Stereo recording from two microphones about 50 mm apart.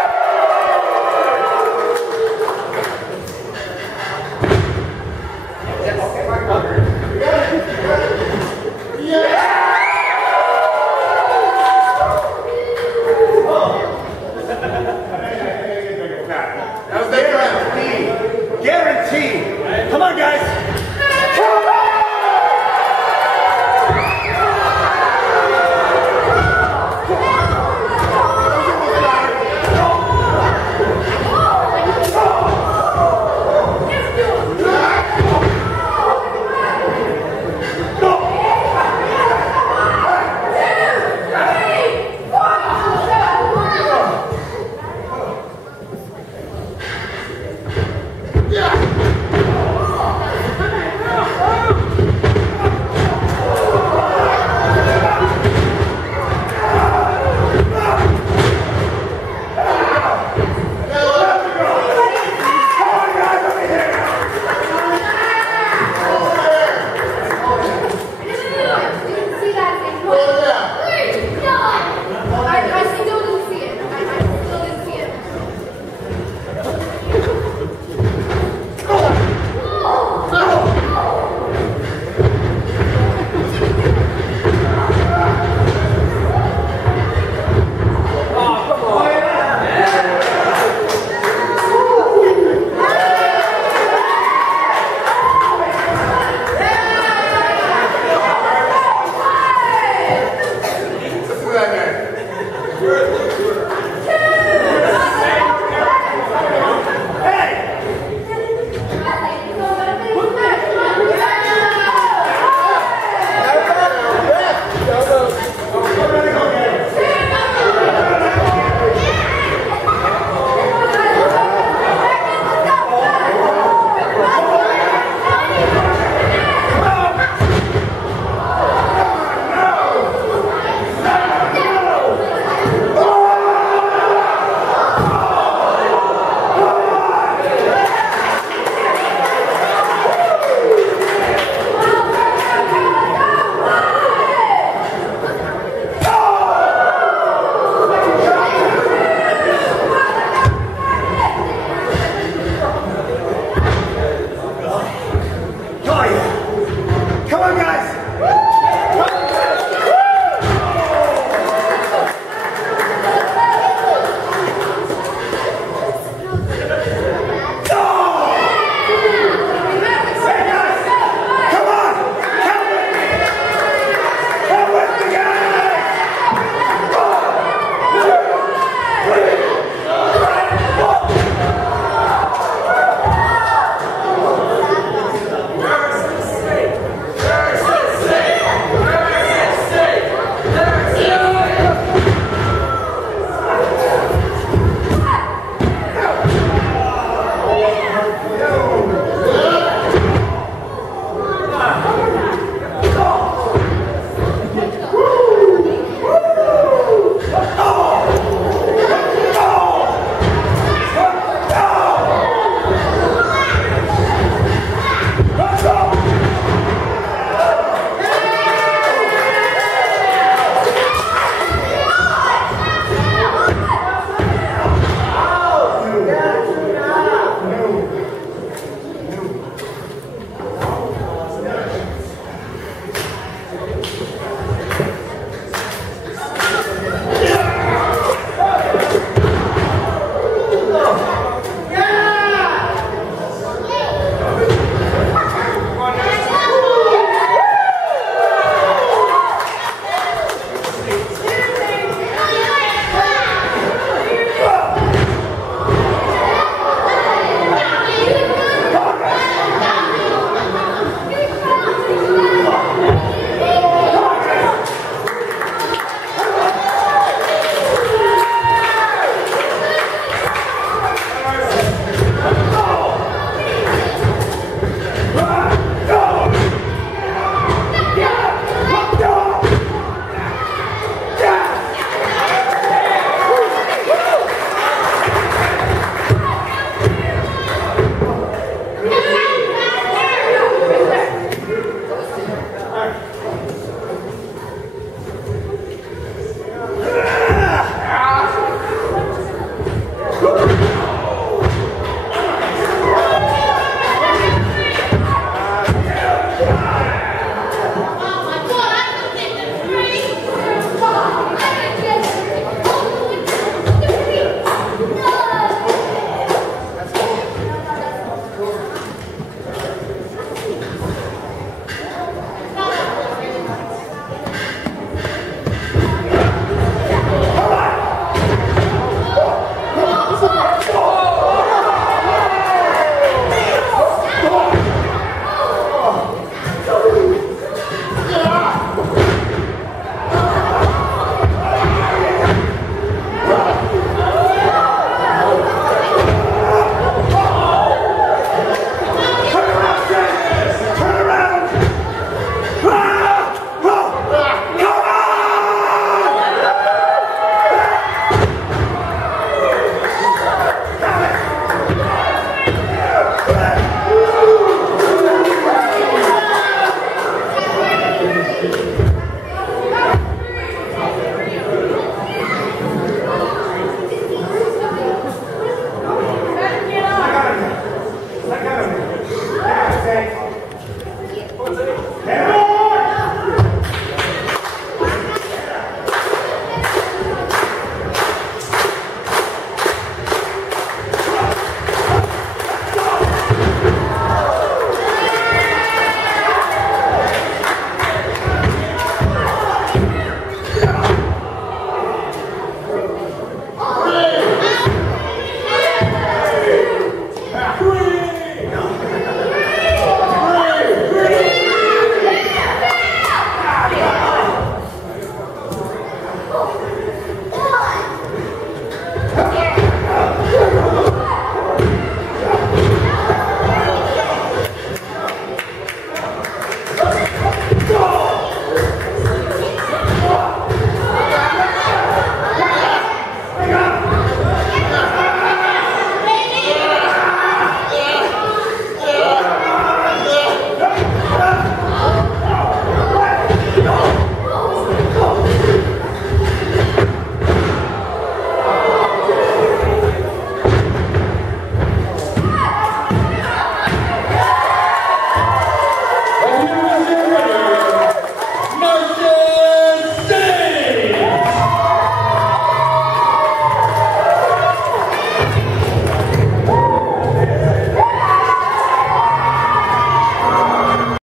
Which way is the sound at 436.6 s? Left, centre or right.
Centre.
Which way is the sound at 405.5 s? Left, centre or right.
Centre.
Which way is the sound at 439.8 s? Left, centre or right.
Centre.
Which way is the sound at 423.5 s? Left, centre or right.
Left.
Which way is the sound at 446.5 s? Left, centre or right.
Centre.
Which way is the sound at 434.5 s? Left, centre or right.
Centre.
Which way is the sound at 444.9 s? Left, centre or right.
Centre.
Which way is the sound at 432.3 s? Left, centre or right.
Centre.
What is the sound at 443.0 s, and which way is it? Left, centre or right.
Crowd, centre.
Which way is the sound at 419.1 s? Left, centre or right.
Centre.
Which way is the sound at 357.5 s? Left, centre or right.
Centre.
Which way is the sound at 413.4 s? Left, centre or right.
Centre.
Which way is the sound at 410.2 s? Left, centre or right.
Centre.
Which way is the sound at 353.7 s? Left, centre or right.
Centre.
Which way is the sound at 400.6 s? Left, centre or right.
Centre.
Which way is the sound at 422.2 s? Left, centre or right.
Centre.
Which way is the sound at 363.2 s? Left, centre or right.
Centre.